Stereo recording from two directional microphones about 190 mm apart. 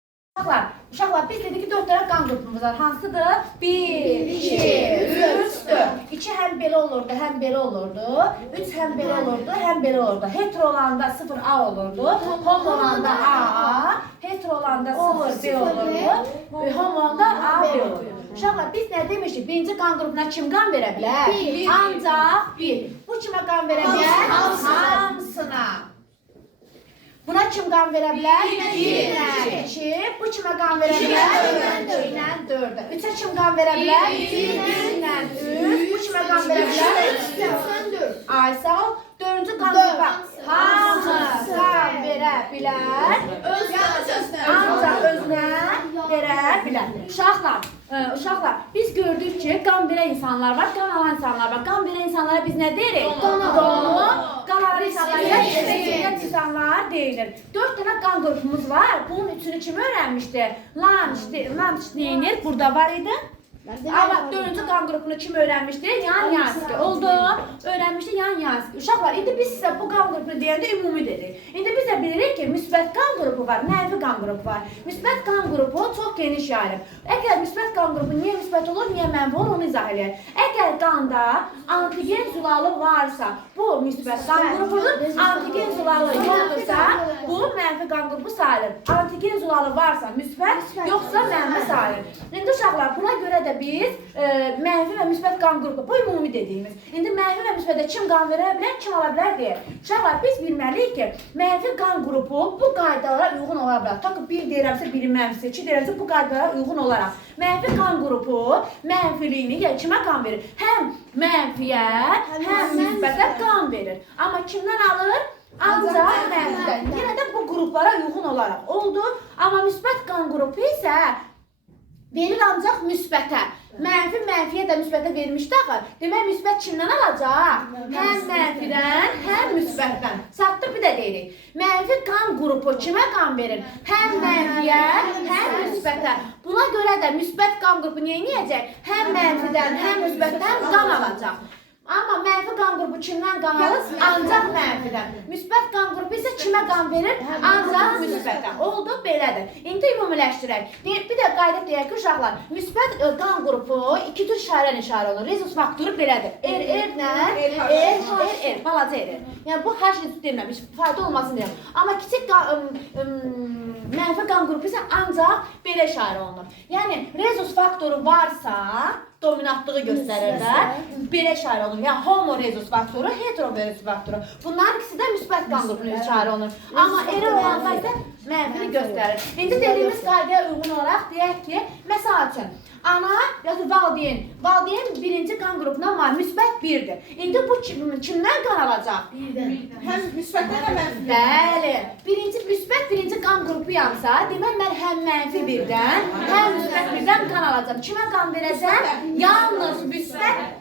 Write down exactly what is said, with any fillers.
Uşaqlar, uşaqlar biz dedik ki dörd dənə qan qrupumuz var. Hansıdır? bir, iki, üç, dörd. iki həm belə olurdu, həm belə olurdu. üç həm belə olurdu, həm belə olurdu. Hetero olanda sıfır A olurdu. Homo olanda A A. Hetero olanda sıfır B olurdu. Homo olanda A B olurdu. Uşaqlar biz nə demişdik? Birinci qan qrupuna kim qan verə bilər? Ancaq bir. Bu kimə qan verə bilər? Hamısına. Buna kim qan verə bilər? iki. Bu kimə qan verə bilər? iki ilə dördə. üçə kim qan verə bilər? iki ilə üç. Bu kimə qan verə bilər? Ay sağ ol. Dördüncü qan qrupa hamı qan verə bilər? Ancaq özünə verə bilər. Uşaqlar, uşaqlar biz gördük ki qan verə insanlar var, qan alan insanlar var. Qan verə insanlara biz nə deyirik? Donor. Qan alan insanlara insanlar deyilir. Dörd dənə qan qrupumuz var. Bunun üçünü kim öyrənmişdi? Lanç neyinir? Burada var idi. Ama dördüncü qan qrupunu kim öyrənmişdi? Yan-Yanski. Oldu. Öyrənmişdi Yan-Yanski. Uşaqlar, indi biz sizə bu qan qrupunu deyəndə ümumi dedik. İndi biz də bilirik ki, müsbət qan qrupu var, mənfi qan qrupu var. Müsbət qan qrupu çox geniş yayılır. Əgər müsbət qan qrupu niyə müsbət olur, niyə mənfi olur, onu izah edək. Əgər qanda antigen zulalı varsa, bu müsbət qan qrupudur. Antigen zulalı yoxdursa, bu mənfi qan qrupu sayılır. Antigen zulalı varsa müsbət, yoxsa mənfi sayılır. İndi uşaqlar, buna görə də biz e, mənfi və müsbət qan qrupu, bu ümumi dediyimiz. İndi mənfi və müsbətə kim qan verə bilər, kim ala bilər deyək. Uşaqlar, biz bilməliyik ki, mənfi qan qrupu bu qaydalara uyğun ola bilər. Takı bir deyirəmsə, biri mənfisi, iki deyirəmsə, bu qaydalara uyğun olaraq. Mənfi qan qrupu mənfiliyini yəni kimə qan verir? Həm mənfiyə, həm müsbətə qan verir. Amma kimdən alır? Ancaq mənfidən. Yenə də bu qruplara uyğun olaraq oldu. Amma müsbət qan qrupu isə verir ancaq müsbətə. Mənfi mənfiyə də müsbətə vermişdi axı. Demək müsbət kimdən alacaq? Həm mənfidən, həm müsbətdən. Satdı bir də deyirik. Mənfi qan qrupu kimə qan verir? Həm mənfiyə, həm müsbətə. Buna görə də müsbət qan qrupu nə edəcək? Həm mənfidən, həm müsbətdən qan alacaq. Amma mənfi qan qrupu kimdən qan alır? Ancaq mənfidən. Müsbət qan qrupu isə kimə qan verir? Ancaq müsbətə. Oldu belədir. İndi ümumiləşdirək. Bir də qayda deyək ki, uşaqlar, müsbət qan qrupu iki tür işarə ilə işarə olur. Rezus faktoru belədir. R, R nə? R, R, R. Balaca R. Yəni bu hər şey deməmiş, fayda olmasın deyəm. Amma kiçik mənfi qan qrupu isə ancaq belə işarə olunur. Yəni rezus faktoru varsa, dominantlığı göstərirlər. Belə işarə olunur. Yəni homo rezus faktoru, hetero rezus faktoru. Bunların ikisi də müsbət qan qrupuna işarə olunur. Amma R olanda isə mənfini göstərir. İndi dediyimiz qaydaya uyğun olaraq deyək ki, məsəl üçün ana ya da valideyn. Valideyn birinci qan qrupuna var, müsbət birdir. İndi bu kimdən qan alacaq? Həm müsbətdən həm mənfi. Bəli. Birinci müsbət birinci qan qrupu yansa, demək mən həm mənfi birdən, həm müsbət birdən qan alacağam. Kimə qan verəcəm? Yalnız müsbət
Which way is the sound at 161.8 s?
20° left (ahead or behind).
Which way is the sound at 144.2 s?
20° left (ahead or behind).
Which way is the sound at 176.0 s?
20° left (ahead or behind).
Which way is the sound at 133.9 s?
20° left (ahead or behind).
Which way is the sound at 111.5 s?
20° left (ahead or behind).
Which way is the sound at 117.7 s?
20° left (ahead or behind).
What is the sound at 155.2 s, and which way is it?
A woman's voice, 25° left (ahead or behind).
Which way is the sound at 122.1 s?
20° left (ahead or behind).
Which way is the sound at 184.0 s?
15° left (ahead or behind).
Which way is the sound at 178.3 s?
20° left (ahead or behind).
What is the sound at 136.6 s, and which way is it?
A woman's voice, 20° left (ahead or behind).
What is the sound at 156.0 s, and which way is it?
A child's voice, 20° left (ahead or behind).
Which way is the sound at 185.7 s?
15° left (ahead or behind).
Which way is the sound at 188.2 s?
15° left (ahead or behind).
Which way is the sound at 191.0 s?
20° left (ahead or behind).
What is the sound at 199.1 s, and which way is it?
A woman's voice, 15° left (ahead or behind).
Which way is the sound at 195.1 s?
20° left (ahead or behind).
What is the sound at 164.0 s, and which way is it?
A woman's voice, 20° left (ahead or behind).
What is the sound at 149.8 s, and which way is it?
A woman's voice, 20° left (ahead or behind).